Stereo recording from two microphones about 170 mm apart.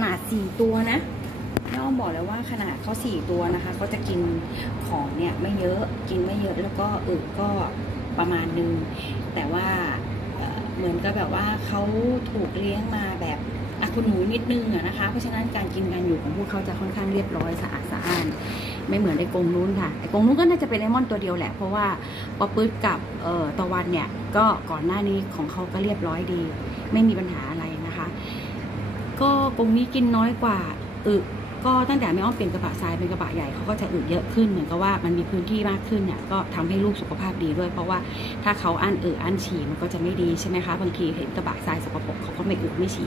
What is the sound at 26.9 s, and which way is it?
Speech, 25° left (ahead or behind).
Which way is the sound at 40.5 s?
35° left (ahead or behind).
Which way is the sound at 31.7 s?
35° left (ahead or behind).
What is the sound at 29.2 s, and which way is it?
Speech, 40° left (ahead or behind).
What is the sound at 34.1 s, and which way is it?
Speech, 35° left (ahead or behind).